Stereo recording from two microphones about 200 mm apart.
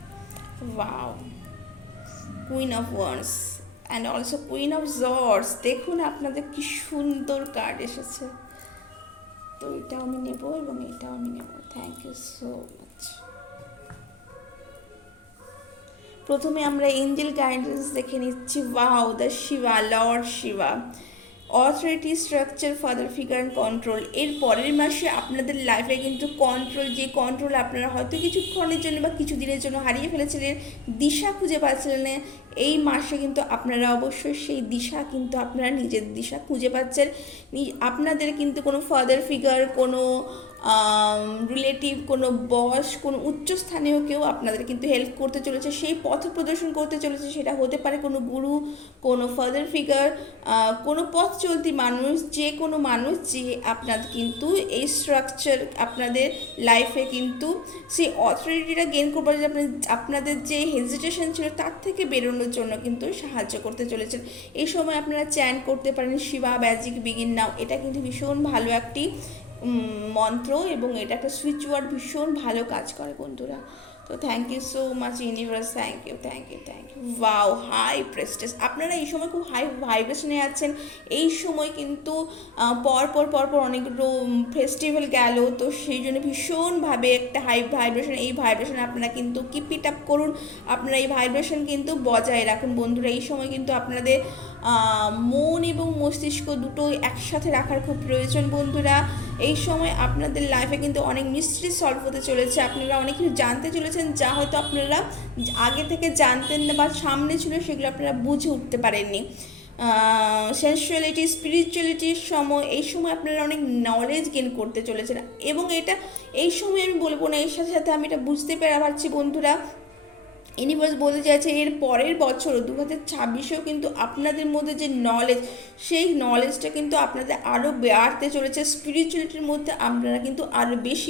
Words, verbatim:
Wow, queen of wands and also queen of জর্স। দেখুন আপনাদের কি সুন্দর কার্ড এসেছে। তো এটাও আমি নেব এবং এটাও আমি নেব। Thank you so much. প্রথমে আমরা এঞ্জেল গাইডেন্স দেখে নিচ্ছি। Wow, the Shiba, Lord Shiba, authority, structure, father figure and control. এর পরের মাসে আপনাদের লাইফে কিন্তু কন্ট্রোল, যে কন্ট্রোল আপনারা হয়তো কিছুক্ষণের জন্য বা কিছু দিনের জন্য হারিয়ে ফেলেছিলেন, দিশা খুঁজে পাচ্ছিলেন, এই মাসে কিন্তু আপনারা অবশ্যই সেই দিশা কিন্তু আপনারা নিজের দিশা খুঁজে পাচ্ছেন। আপনাদের কিন্তু কোনো ফাদার ফিগার, কোনো রিলেটিভ, কোনো বস, কোনো উচ্চস্থানীয় কেউ আপনাদের কিন্তু হেল্প করতে চলেছে, সেই পথ প্রদর্শন করতে চলেছে। সেটা হতে পারে কোনো গুরু, কোনো ফাদার ফিগার, কোনো পথ চলতি মানুষ, যে কোনো মানুষ যে আপনাদের কিন্তু এই স্ট্রাকচার আপনাদের লাইফে কিন্তু সেই অথরিটিটা গেইন করবার জন্য আপনাদের যে হেজিটেশন ছিল তার থেকে বেরোনোর জন্য কিন্তু সাহায্য করতে চলেছেন। এই সময় আপনারা চ্যান্ট করতে পারেন শিবা ম্যাজিক বিগিন নাও। এটা কিন্তু ভীষণ ভালো একটি মন্ত্র এবং এটা একটা সুইচ ওয়ার্ড, ভীষণ ভালো কাজ করে বন্ধুরা। তো thank you so much universe, thank you thank you thank you. Wow, high প্রেস্টেস। আপনারা এই সময় খুব হাই ভাইব্রেশনে আছেন। এই সময় কিন্তু পরপর পরপর অনেকগুলো ফেস্টিভ্যাল গেল, তো সেই জন্য ভীষণভাবে একটা হাই ভাইব্রেশন। এই ভাইব্রেশন আপনারা কিন্তু কিপ ইট আপ করুন, আপনারা এই ভাইব্রেশন কিন্তু বজায় রাখুন বন্ধুরা। এই সময় কিন্তু আপনাদের মন এবং মস্তিষ্ক দুটোই একসাথে রাখার খুব প্রয়োজন বন্ধুরা। এই সময় আপনাদের লাইফে কিন্তু অনেক মিস্ট্রি সলভ হতে চলেছে, আপনারা অনেক কিছু জানতে চলেছেন যা হয়তো আপনারা আগে থেকে জানতেন না বা সামনে ছিল সেগুলো আপনারা বুঝে উঠতে পারেননি। সেন্সুয়ালিটি, স্পিরিচুয়ালিটির সময়, এই সময় আপনারা অনেক নলেজ গেইন করতে চলেছেন এবং এটা এই সময় আমি বলবো না, এর সাথে সাথে আমি এটা বুঝতে পেরে পারছি বন্ধুরা। ইউনিভার্স বলতে চাইছে এর পরের বছর দু হাজার ছাব্বিশেও কিন্তু আপনাদের মধ্যে যে নলেজ, সেই নলেজটা কিন্তু আপনাদের আরও বাড়তে চলেছে। স্পিরিচুয়ালিটির মধ্যে আপনারা কিন্তু আরও বেশি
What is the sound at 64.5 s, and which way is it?
A woman's voice, 30° left (ahead or behind).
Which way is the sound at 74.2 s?
35° left (ahead or behind).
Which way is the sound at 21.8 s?
35° left (ahead or behind).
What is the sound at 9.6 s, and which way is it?
A woman's voice, 40° left (ahead or behind).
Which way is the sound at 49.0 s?
30° left (ahead or behind).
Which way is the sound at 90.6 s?
35° left (ahead or behind).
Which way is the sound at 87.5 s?
35° left (ahead or behind).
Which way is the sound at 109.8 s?
35° left (ahead or behind).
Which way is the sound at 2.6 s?
40° left (ahead or behind).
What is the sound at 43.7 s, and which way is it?
A woman's voice, 35° left (ahead or behind).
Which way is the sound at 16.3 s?
30° left (ahead or behind).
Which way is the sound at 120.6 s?
35° left (ahead or behind).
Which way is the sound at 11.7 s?
40° left (ahead or behind).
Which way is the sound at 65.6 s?
35° left (ahead or behind).